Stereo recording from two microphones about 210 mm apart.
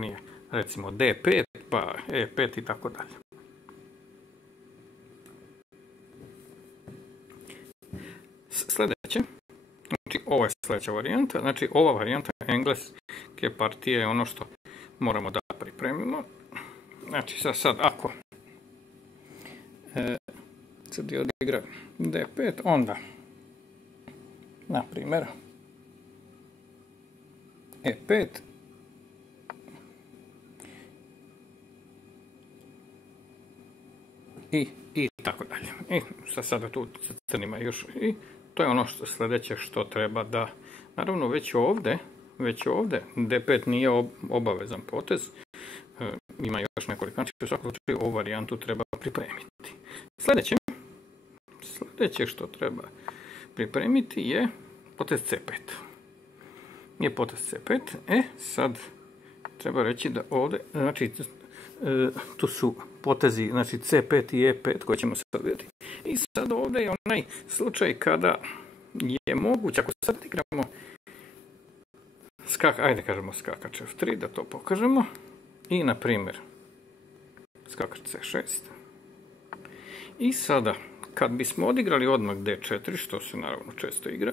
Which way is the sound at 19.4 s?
Centre (ahead or behind).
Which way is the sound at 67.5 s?
35° left (ahead or behind).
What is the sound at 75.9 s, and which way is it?
Speech, 25° left (ahead or behind).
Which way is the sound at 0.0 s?
30° left (ahead or behind).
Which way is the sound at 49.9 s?
Centre (ahead or behind).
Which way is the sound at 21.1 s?
Centre (ahead or behind).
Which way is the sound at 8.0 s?
Centre (ahead or behind).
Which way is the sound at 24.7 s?
10° right (ahead or behind).